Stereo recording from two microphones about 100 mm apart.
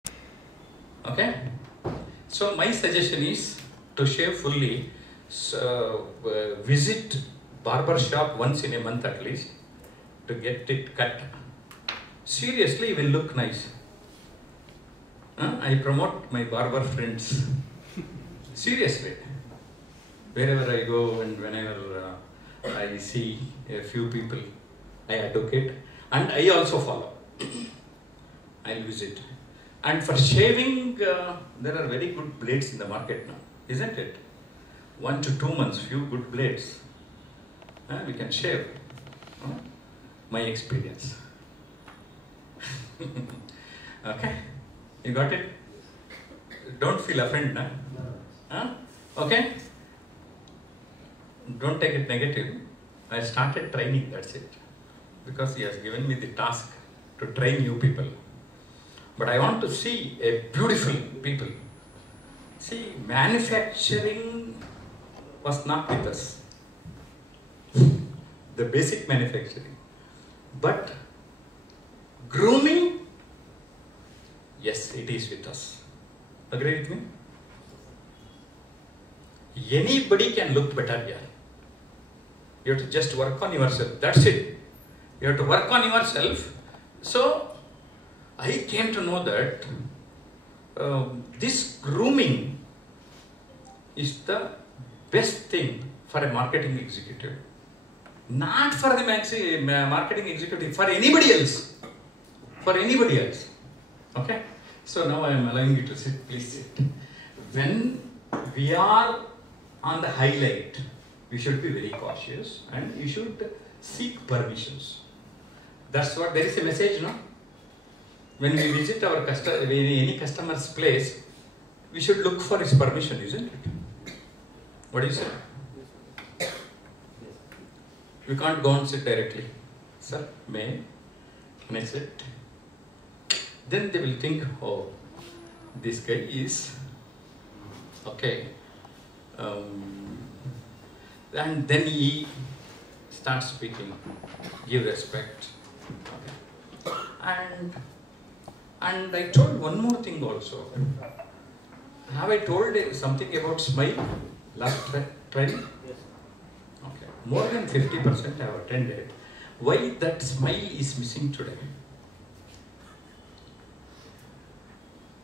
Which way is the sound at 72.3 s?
25° left (ahead or behind).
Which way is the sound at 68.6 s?
25° left (ahead or behind).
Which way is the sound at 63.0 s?
20° left (ahead or behind).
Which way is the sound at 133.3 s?
20° left (ahead or behind).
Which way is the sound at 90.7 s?
20° left (ahead or behind).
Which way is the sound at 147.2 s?
30° left (ahead or behind).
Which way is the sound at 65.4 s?
25° left (ahead or behind).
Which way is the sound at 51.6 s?
20° left (ahead or behind).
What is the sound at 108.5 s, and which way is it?
Speech, 45° left (ahead or behind).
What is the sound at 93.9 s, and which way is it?
Speech, 20° left (ahead or behind).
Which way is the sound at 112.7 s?
45° left (ahead or behind).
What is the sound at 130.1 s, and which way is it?
Speech, 30° left (ahead or behind).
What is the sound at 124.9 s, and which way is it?
A man's voice, 20° left (ahead or behind).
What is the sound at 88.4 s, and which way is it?
A man's voice, 20° left (ahead or behind).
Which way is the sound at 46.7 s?
20° left (ahead or behind).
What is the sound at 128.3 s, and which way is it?
A man's voice, 25° left (ahead or behind).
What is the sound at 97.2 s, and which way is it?
A woman's voice, 30° left (ahead or behind).